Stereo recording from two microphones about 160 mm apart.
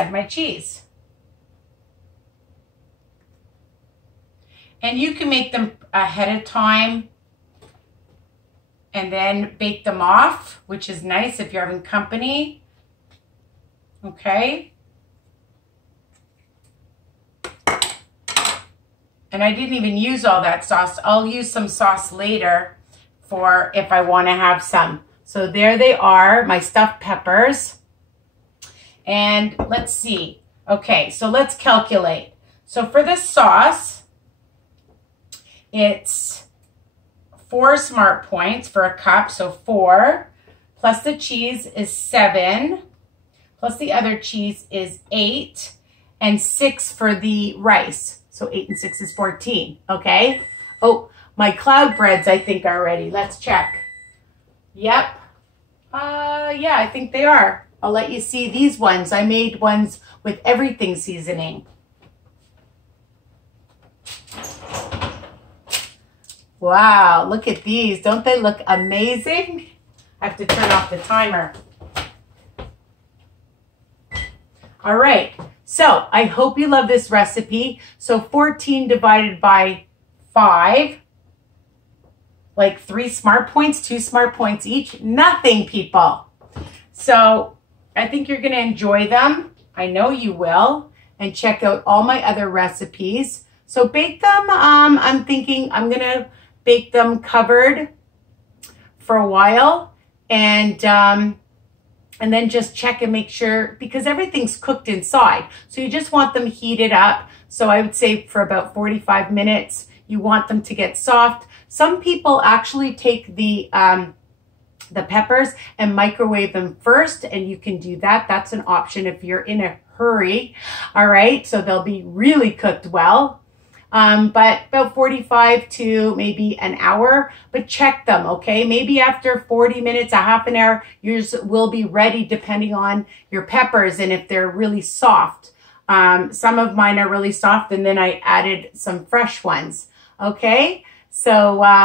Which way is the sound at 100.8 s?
10° left (ahead or behind).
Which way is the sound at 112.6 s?
15° left (ahead or behind).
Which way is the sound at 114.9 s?
15° left (ahead or behind).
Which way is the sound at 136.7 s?
10° left (ahead or behind).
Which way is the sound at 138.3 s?
15° left (ahead or behind).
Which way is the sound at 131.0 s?
15° left (ahead or behind).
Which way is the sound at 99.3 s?
10° left (ahead or behind).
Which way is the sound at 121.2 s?
10° left (ahead or behind).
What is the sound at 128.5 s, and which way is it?
Speech, 10° left (ahead or behind).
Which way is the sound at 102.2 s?
10° left (ahead or behind).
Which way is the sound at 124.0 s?
15° left (ahead or behind).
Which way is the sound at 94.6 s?
15° left (ahead or behind).